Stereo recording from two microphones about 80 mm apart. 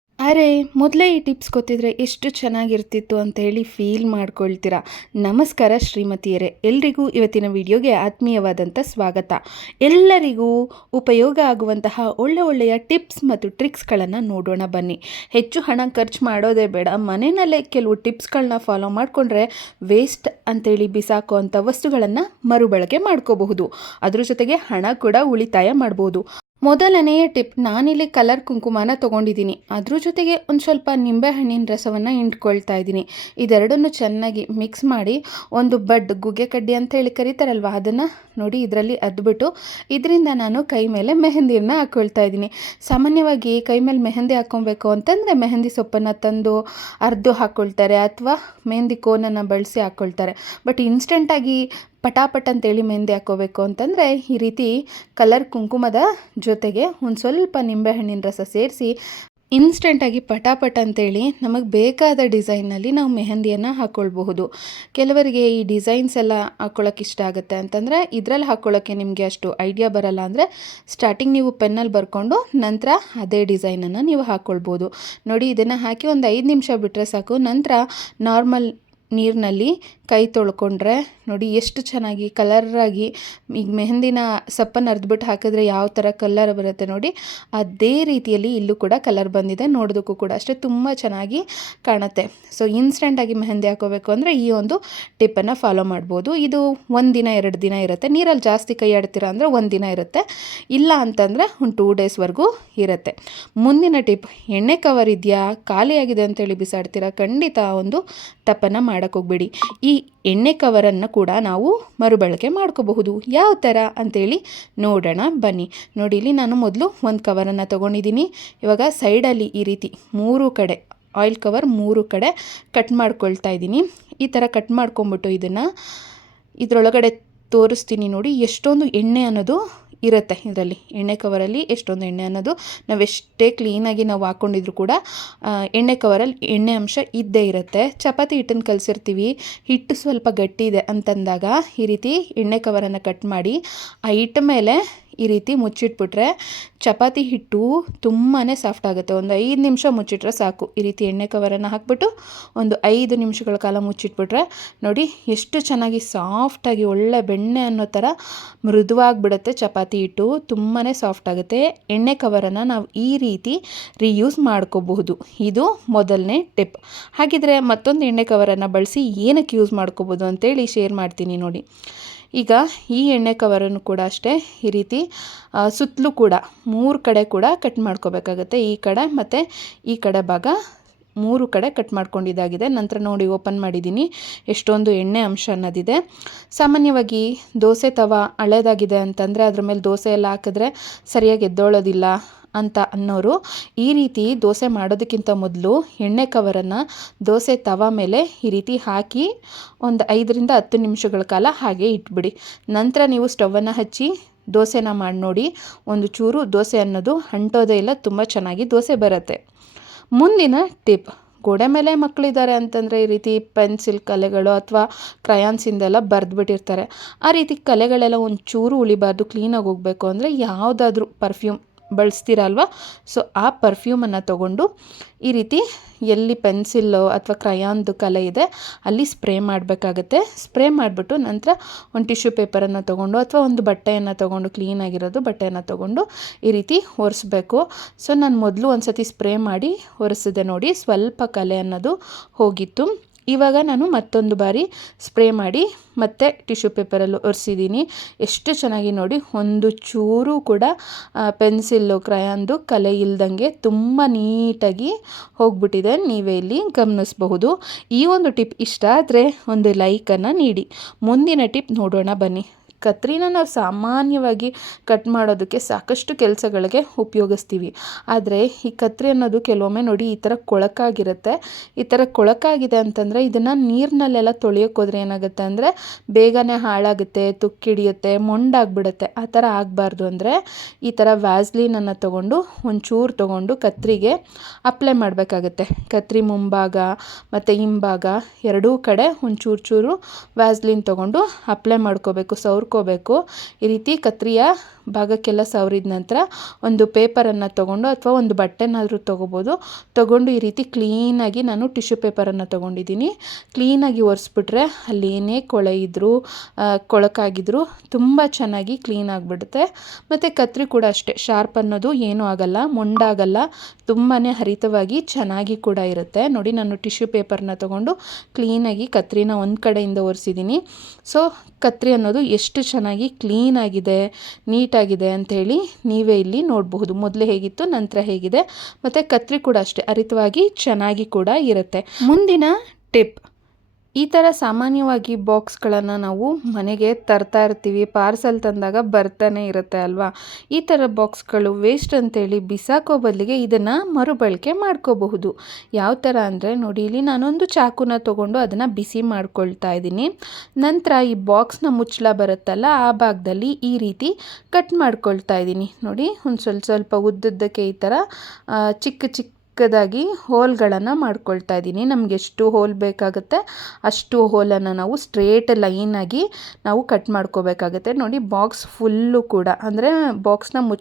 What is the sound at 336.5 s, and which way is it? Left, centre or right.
A woman's voice, right.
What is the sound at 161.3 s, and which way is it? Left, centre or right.
Speech, right.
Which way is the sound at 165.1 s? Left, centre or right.
Right.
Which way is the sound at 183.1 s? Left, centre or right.
Right.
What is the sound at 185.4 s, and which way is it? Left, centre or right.
Speech, right.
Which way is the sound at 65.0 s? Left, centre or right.
Right.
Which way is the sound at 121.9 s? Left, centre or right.
Right.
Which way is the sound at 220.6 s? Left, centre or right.
Right.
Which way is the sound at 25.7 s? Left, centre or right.
Right.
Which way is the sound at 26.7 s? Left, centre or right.
Right.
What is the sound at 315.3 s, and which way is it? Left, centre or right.
Speech, right.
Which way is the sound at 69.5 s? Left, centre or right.
Right.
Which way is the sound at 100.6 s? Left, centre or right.
Right.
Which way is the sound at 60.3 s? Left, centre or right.
Right.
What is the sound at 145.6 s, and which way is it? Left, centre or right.
A woman's voice, right.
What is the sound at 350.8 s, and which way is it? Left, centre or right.
Speech, right.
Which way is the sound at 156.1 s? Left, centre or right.
Right.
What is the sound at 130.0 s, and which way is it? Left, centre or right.
Speech, right.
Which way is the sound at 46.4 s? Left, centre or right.
Right.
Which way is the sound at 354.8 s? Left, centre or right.
Right.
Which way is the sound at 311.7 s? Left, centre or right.
Right.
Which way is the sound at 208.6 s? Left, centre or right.
Right.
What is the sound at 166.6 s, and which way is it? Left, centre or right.
A woman's voice, right.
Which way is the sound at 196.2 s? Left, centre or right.
Right.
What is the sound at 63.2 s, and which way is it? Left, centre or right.
A woman's voice, right.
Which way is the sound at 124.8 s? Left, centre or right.
Right.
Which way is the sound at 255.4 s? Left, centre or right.
Right.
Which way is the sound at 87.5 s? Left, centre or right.
Right.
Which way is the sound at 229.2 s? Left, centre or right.
Right.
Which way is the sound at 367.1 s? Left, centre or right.
Right.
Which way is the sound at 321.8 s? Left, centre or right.
Right.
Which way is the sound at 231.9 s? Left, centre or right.
Right.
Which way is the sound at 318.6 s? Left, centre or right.
Right.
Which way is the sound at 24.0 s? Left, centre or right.
Right.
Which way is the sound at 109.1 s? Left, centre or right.
Right.